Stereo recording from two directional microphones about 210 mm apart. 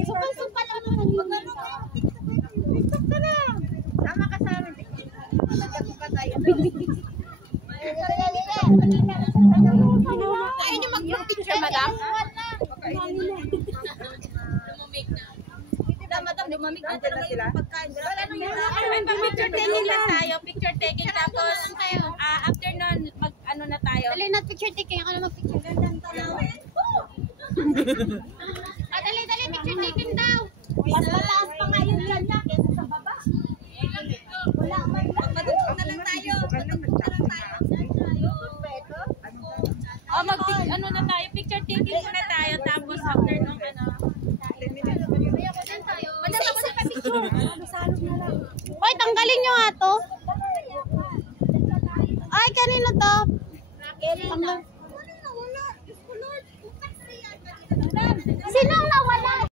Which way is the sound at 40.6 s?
20° right (ahead or behind).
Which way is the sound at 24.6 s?
40° right (ahead or behind).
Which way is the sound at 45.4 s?
45° right (ahead or behind).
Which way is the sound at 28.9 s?
40° right (ahead or behind).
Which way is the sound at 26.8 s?
45° right (ahead or behind).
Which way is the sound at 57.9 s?
30° right (ahead or behind).